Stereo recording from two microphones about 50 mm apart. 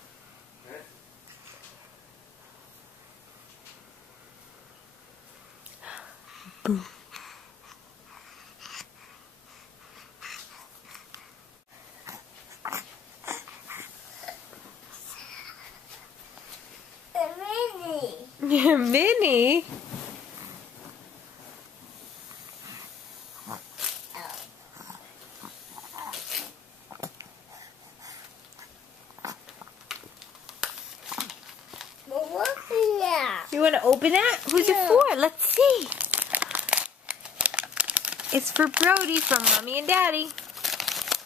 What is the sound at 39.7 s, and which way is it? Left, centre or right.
Speech, right.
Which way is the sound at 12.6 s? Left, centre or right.
Right.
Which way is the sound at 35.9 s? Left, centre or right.
Right.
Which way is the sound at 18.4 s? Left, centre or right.
Right.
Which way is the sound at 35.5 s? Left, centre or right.
Right.